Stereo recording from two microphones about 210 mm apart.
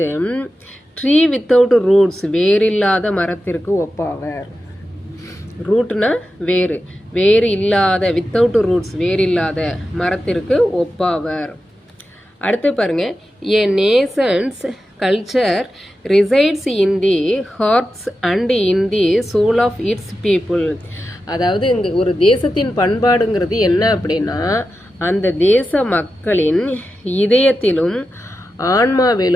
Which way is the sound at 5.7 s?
5° left (ahead or behind).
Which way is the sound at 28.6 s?
15° left (ahead or behind).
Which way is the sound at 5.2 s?
15° left (ahead or behind).